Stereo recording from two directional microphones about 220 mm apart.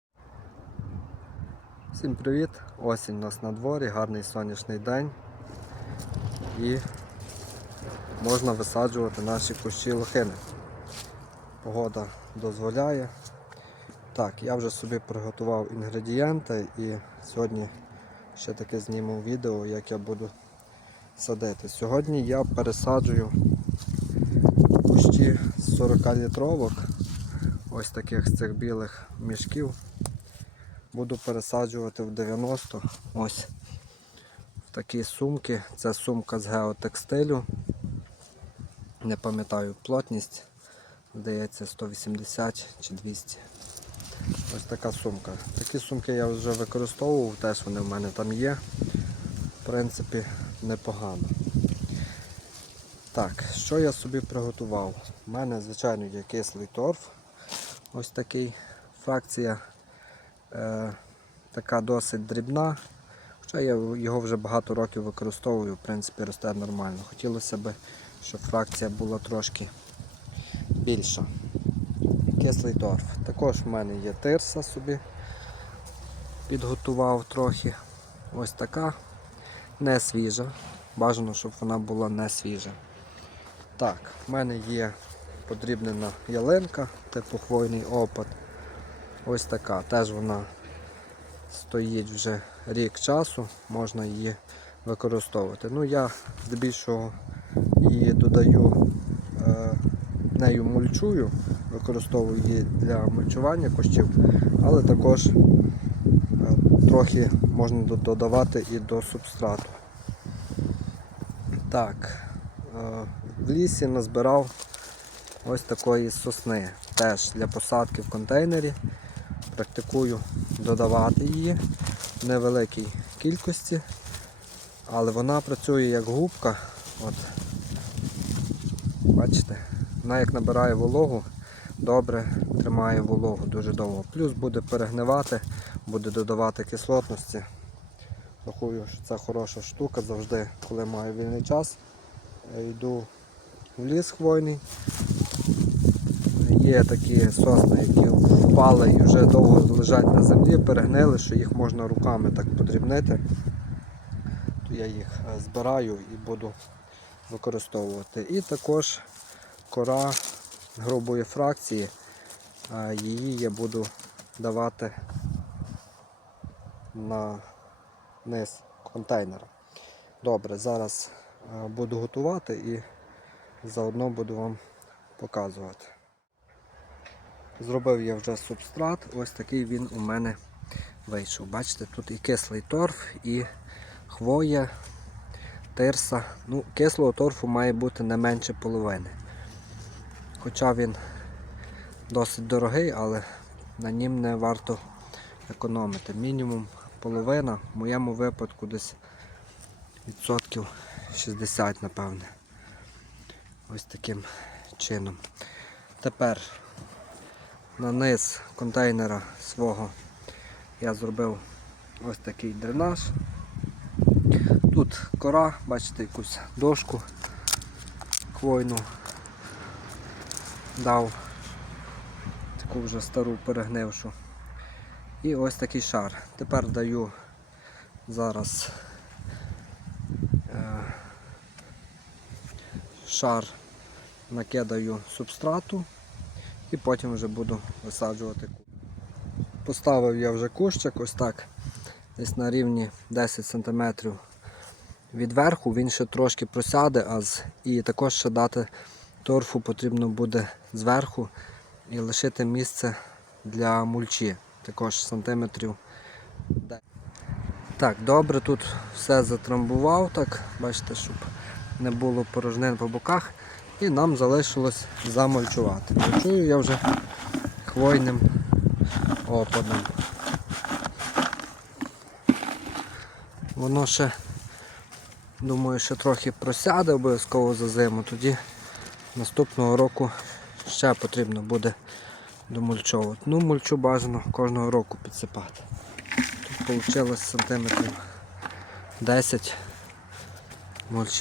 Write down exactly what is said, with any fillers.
Всім привіт! Осінь у нас на дворі, гарний сонячний день і можна висаджувати наші кущі лохини. Погода дозволяє. Так, я вже собі приготував інгредієнти і сьогодні ще таке зніму відео, як я буду садити. Сьогодні я пересаджую кущі з сорокалітровок, ось таких з цих білих мішків. Буду пересаджувати в дев'яносто, ось в такі сумки. Це сумка з геотекстилю. Не пам'ятаю плотність, здається сто вісімдесят чи двісті. Ось така сумка. Такі сумки я вже використовував, теж вони в мене там є. В принципі, непогано. Так, що я собі приготував? У мене, звичайно, є кислий торф. Ось такий. Фракція е, така досить дрібна. Хоча я його вже багато років використовую, в принципі, росте нормально. Хотілося б, щоб фракція була трошки більша. Кислий торф. Також в мене є тирса собі. Підготував трохи. Ось така. Не свіжа. Бажано, щоб вона була не свіжа. Так, в мене є подрібнена ялинка, типу хвойний опад. Ось така. Теж вона стоїть вже рік часу, можна її використовувати. Ну, я здебільшого її додаю, е, нею мульчую, використовую її для мульчування кущів, але також е, трохи можна додавати і до субстрату. Так, е, в лісі назбирав ось такої сосни, теж для посадки в контейнері. Практикую додавати її в невеликій кількості, але вона працює як губка. От, бачите, вона як набирає вологу, добре тримає вологу дуже довго. Плюс буде перегнивати, буде додавати кислотності. Рахую, що це хороша штука. Завжди, коли маю вільний час, йду в ліс хвойний. Є такі сосни, які впали і вже довго лежать на землі, перегнили, що їх можна руками так подрібнити. То я їх збираю і буду використовувати. І також кора грубої фракції, її я буду давати на низ контейнера. Добре, зараз буду готувати і заодно буду вам показувати. Зробив я вже субстрат, ось такий він у мене вийшов. Бачите, тут і кислий торф, і хвоя, тирса. Ну, кислого торфу має бути не менше половини. Хоча він досить дорогий, але на нім не варто економити. Мінімум половина, в моєму випадку десь відсотків шістдесят, напевне. Ось таким чином. Тепер на низ контейнера свого я зробив ось такий дренаж. Тут кора, бачите, якусь дошку хвойну дав, таку вже стару перегнившу. І ось такий шар. Тепер даю зараз е, шар, накидаю субстрату. І потім вже буду висаджувати кущ. Поставив я вже кущик ось так, десь на рівні десять сантиметрів від верху. Він ще трошки просяде, а з... і також ще дати торфу потрібно буде зверху і лишити місце для мульчі, також сантиметрів десять. Так, добре, тут все затрамбував, так, бачите, щоб не було порожнин по боках. І нам залишилось замульчувати. Мульчую я вже хвойним опадом. Воно ще, думаю, ще трохи просяде обов'язково за зиму. Тоді наступного року ще потрібно буде домульчовувати. Ну, мульчу бажано кожного року підсипати. Тут вийшло сантиметрів десять мульчі.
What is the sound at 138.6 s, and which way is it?
Speech, 15° left (ahead or behind).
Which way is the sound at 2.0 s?
5° left (ahead or behind).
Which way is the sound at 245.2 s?
10° left (ahead or behind).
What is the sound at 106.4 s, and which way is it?
Speech, 15° left (ahead or behind).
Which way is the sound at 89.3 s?
20° left (ahead or behind).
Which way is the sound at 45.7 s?
20° left (ahead or behind).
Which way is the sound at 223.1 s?
10° left (ahead or behind).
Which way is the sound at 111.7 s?
10° left (ahead or behind).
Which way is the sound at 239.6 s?
15° left (ahead or behind).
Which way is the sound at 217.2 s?
20° left (ahead or behind).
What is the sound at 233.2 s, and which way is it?
Speech, 20° left (ahead or behind).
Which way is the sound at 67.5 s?
20° left (ahead or behind).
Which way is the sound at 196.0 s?
20° left (ahead or behind).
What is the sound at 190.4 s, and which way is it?
Speech, 15° left (ahead or behind).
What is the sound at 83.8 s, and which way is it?
Speech, 15° left (ahead or behind).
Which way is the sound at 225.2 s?
10° left (ahead or behind).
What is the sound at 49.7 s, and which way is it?
Speech, 20° left (ahead or behind).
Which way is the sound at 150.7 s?
15° left (ahead or behind).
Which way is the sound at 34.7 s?
10° left (ahead or behind).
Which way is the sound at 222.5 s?
40° left (ahead or behind).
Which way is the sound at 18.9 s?
20° left (ahead or behind).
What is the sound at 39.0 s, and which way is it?
Speech, 20° left (ahead or behind).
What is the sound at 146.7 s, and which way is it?
Speech, 15° left (ahead or behind).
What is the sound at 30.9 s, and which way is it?
Speech, 15° left (ahead or behind).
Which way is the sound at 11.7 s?
15° left (ahead or behind).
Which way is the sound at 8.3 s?
10° left (ahead or behind).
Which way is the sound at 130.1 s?
10° left (ahead or behind).